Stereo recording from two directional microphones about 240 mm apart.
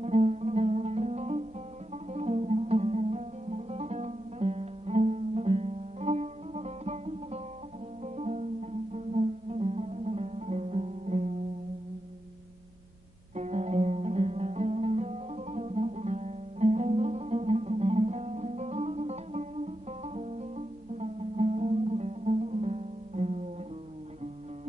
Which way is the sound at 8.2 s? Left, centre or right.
Right.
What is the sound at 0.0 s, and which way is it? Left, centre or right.
Music, right.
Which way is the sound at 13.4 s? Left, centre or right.
Right.